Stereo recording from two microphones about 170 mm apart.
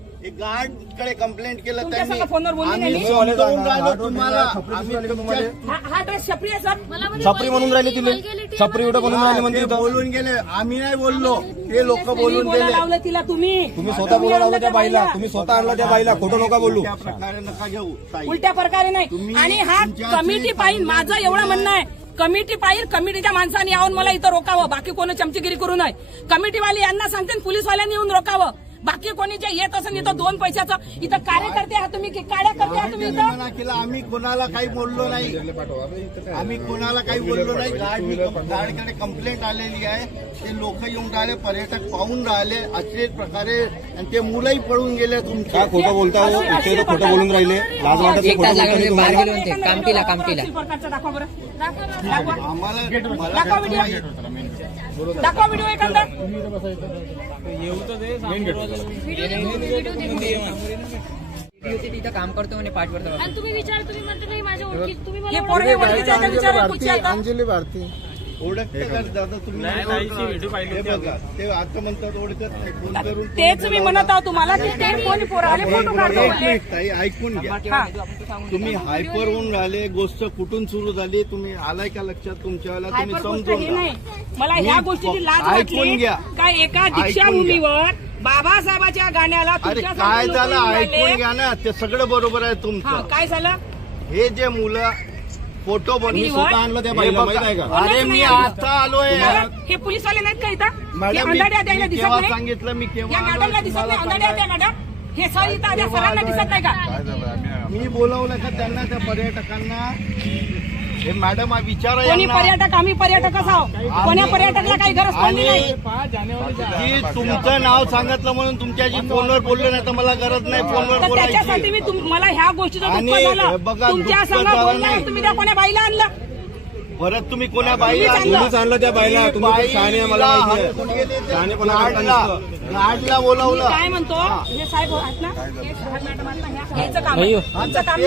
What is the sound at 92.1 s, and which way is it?
A man's voice, 25° left (ahead or behind).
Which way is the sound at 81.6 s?
10° left (ahead or behind).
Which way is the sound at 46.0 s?
45° right (ahead or behind).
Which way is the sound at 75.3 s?
15° right (ahead or behind).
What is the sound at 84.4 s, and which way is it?
Speech, 40° right (ahead or behind).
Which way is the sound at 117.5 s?
40° left (ahead or behind).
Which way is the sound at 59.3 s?
60° right (ahead or behind).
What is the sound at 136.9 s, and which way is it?
Speech, 10° right (ahead or behind).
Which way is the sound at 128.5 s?
35° right (ahead or behind).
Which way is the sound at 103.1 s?
25° right (ahead or behind).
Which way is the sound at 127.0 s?
40° left (ahead or behind).